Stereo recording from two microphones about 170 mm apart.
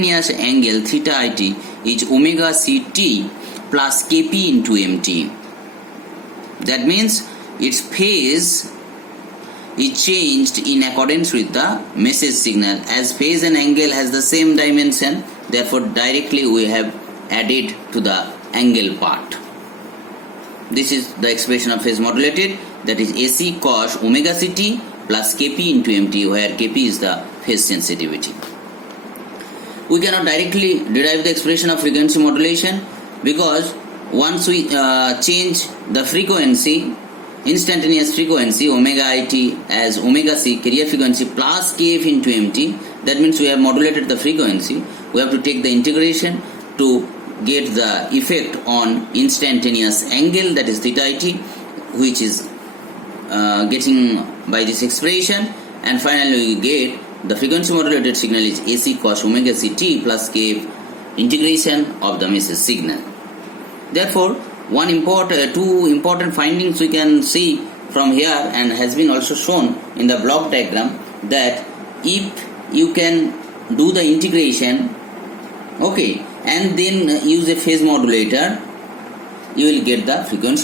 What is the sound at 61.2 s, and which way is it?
A man's voice, 55° right (ahead or behind).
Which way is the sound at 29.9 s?
65° right (ahead or behind).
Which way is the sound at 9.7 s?
70° right (ahead or behind).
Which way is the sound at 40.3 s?
60° right (ahead or behind).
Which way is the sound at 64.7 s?
60° right (ahead or behind).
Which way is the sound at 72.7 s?
60° right (ahead or behind).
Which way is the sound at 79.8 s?
55° right (ahead or behind).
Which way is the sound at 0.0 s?
70° right (ahead or behind).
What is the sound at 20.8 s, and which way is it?
Speech, 65° right (ahead or behind).